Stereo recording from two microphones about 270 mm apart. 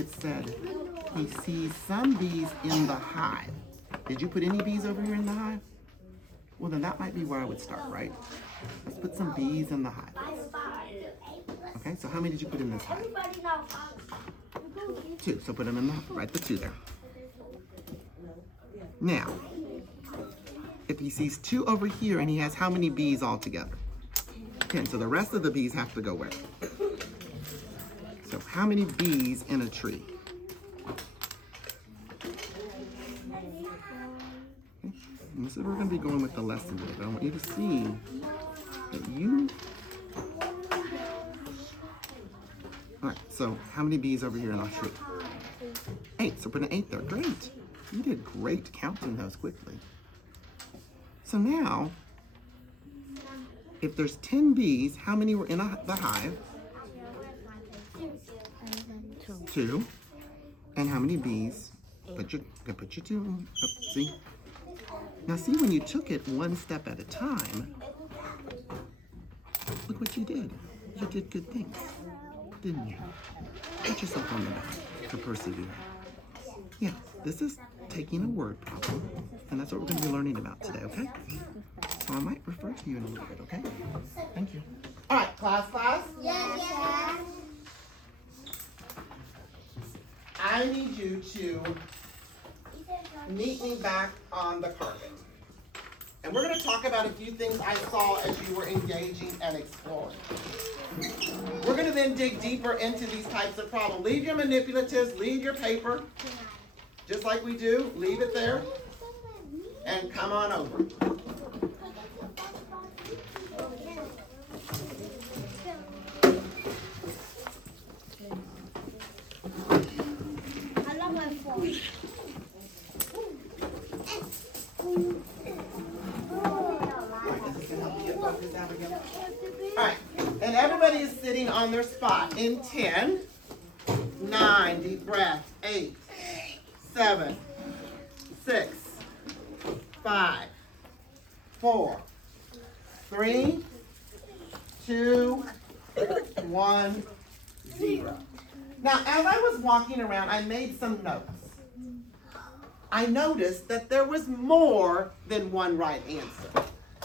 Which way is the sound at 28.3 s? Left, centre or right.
Centre.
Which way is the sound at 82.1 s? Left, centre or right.
Centre.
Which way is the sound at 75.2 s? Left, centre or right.
Centre.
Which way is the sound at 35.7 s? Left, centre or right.
Centre.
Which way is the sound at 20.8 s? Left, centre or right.
Centre.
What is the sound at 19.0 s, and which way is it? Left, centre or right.
Speech, centre.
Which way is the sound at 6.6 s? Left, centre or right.
Centre.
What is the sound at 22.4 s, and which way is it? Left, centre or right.
Speech, centre.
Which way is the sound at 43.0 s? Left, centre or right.
Centre.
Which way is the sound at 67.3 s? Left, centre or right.
Centre.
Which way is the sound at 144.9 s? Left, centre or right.
Centre.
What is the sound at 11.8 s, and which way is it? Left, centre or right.
Speech, centre.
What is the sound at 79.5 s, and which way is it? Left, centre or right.
Speech, centre.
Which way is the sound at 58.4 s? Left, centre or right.
Centre.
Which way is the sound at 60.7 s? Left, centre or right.
Centre.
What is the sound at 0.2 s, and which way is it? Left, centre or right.
Speech, centre.